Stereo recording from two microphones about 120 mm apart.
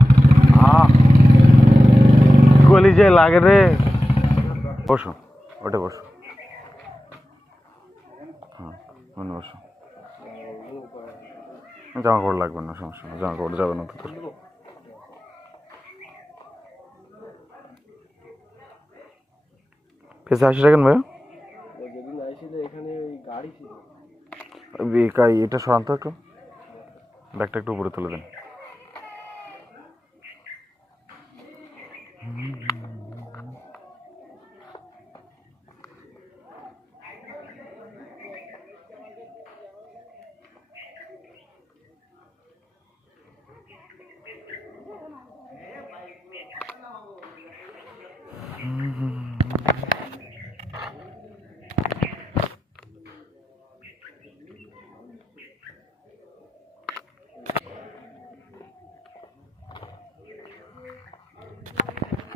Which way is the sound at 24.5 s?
Centre (ahead or behind).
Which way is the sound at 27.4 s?
10° right (ahead or behind).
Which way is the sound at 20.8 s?
10° right (ahead or behind).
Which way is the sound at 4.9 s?
10° right (ahead or behind).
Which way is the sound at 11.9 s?
20° right (ahead or behind).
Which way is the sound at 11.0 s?
50° left (ahead or behind).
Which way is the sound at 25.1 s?
25° right (ahead or behind).